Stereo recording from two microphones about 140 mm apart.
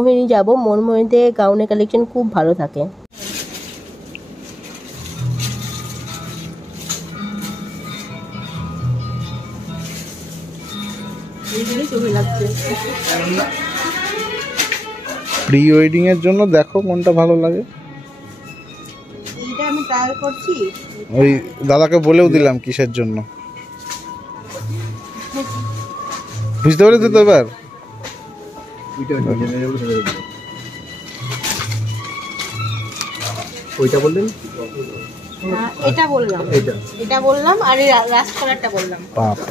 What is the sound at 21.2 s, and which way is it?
A man's voice, 10° right (ahead or behind).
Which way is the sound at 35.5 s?
30° right (ahead or behind).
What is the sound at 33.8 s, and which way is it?
A man's voice, centre (ahead or behind).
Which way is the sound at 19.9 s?
35° right (ahead or behind).